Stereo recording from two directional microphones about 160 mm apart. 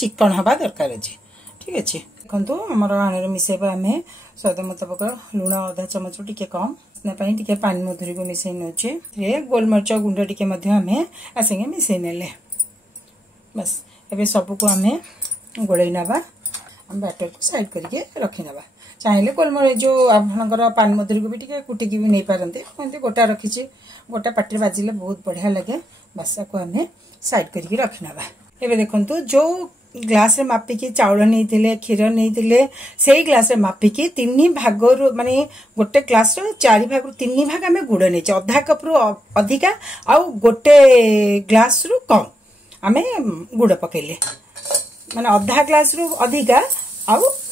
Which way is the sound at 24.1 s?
25° right (ahead or behind).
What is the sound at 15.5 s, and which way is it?
Speech, 10° right (ahead or behind).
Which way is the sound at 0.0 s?
Centre (ahead or behind).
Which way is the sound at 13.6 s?
Centre (ahead or behind).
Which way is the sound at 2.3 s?
15° right (ahead or behind).